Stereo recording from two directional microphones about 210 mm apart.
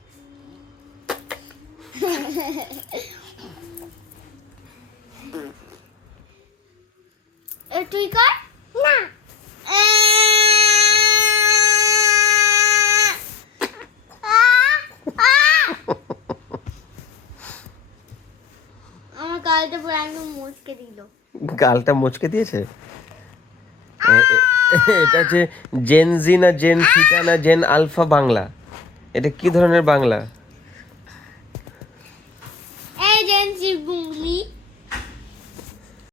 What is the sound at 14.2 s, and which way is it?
Babbling, centre (ahead or behind).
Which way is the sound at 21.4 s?
10° left (ahead or behind).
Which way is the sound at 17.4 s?
5° left (ahead or behind).